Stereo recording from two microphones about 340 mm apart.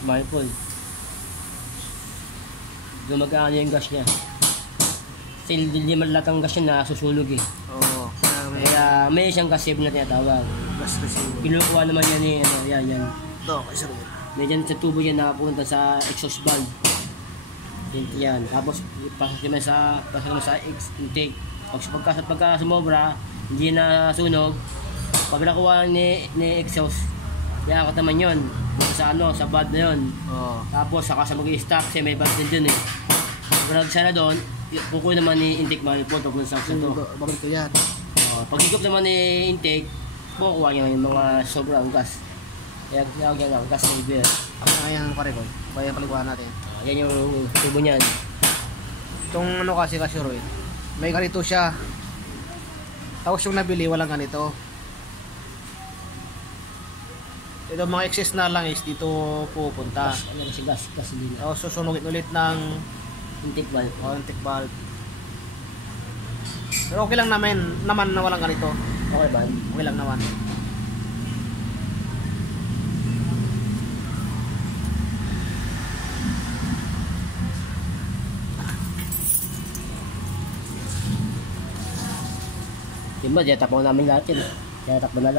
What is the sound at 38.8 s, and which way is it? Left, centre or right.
Speech, left.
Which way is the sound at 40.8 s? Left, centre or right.
Left.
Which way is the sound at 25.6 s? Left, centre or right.
Left.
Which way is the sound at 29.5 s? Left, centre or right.
Left.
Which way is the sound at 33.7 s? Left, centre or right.
Left.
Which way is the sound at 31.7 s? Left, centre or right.
Left.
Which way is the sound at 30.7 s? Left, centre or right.
Left.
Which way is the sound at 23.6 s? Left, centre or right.
Left.